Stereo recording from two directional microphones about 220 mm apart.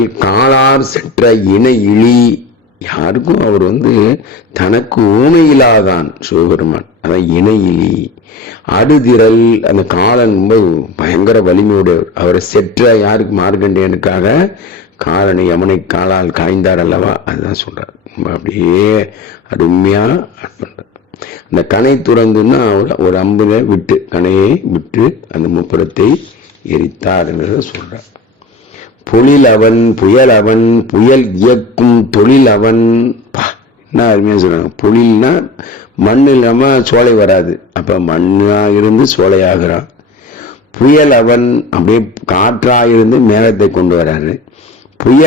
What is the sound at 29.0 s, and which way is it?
Speech, 35° left (ahead or behind).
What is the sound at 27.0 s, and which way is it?
Speech, 40° left (ahead or behind).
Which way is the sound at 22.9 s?
35° left (ahead or behind).